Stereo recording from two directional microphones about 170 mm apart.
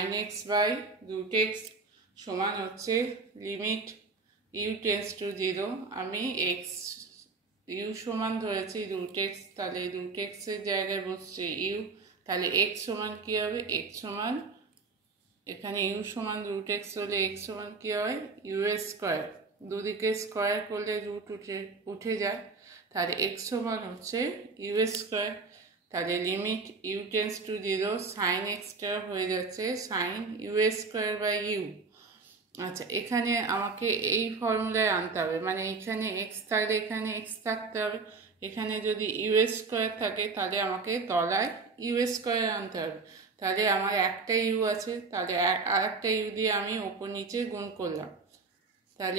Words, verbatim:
Nine x by root x সমান হচ্ছে limit you tends to zero. আমি X U সমান ধরেছি রুট এক্স, তাহলে রুট এক্সের জায়গায় বসছে ইউ, তাহলে এক্স সমান কী হবে, এক্স সমান এখানে ইউ সমান রুট এক্স হলে এক্স সমান কী হয় ইউ স্কোয়ার, দুদিকে স্কোয়ার করলে রুট উঠে উঠে যায়, তাহলে এক্স সমান হচ্ছে ইউ স্কোয়ার। তাহলে limit you tends to zero sine extra হয়ে যাচ্ছে sign you square by you. আচ্ছা, এখানে আমাকে এই ফর্মুলায় আনতে হবে, মানে এখানে এক্স থাকলে এখানে এক্স থাকতে হবে, এখানে যদি ইউ স্কোয়ার থাকে তাহলে আমাকে তলায় ইউ স্কোয়ার আনতে হবে। তাহলে আমার একটা ইউ আছে, তাহলে আর একটা ইউ দিয়ে আমি ওপর নিচে গুণ করলাম, তাহলে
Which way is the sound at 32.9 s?
15° right (ahead or behind).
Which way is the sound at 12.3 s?
20° right (ahead or behind).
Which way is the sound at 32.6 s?
20° right (ahead or behind).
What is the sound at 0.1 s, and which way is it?
Speech, 25° right (ahead or behind).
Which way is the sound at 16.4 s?
15° right (ahead or behind).